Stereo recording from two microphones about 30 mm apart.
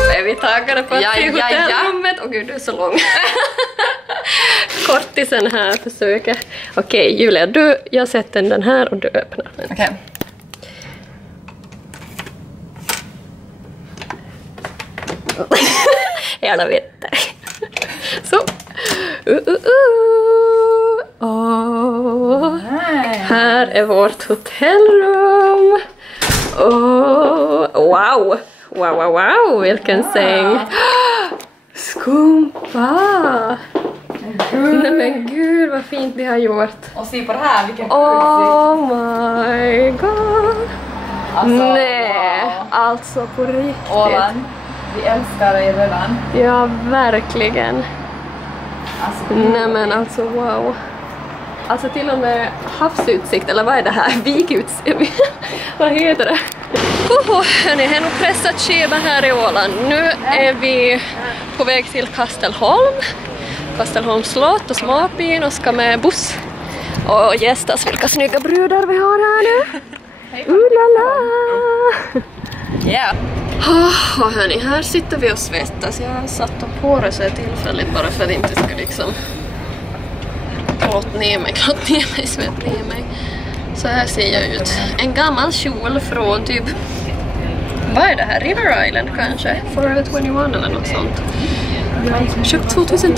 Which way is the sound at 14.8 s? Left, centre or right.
Centre.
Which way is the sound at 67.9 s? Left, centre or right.
Left.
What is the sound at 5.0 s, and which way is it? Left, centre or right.
A woman's voice, centre.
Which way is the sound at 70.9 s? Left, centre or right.
Left.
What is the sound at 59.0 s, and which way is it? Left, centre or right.
Speech, right.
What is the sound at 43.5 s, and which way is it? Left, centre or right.
Speech, left.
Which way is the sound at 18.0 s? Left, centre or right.
Centre.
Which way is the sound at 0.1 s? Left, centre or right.
Centre.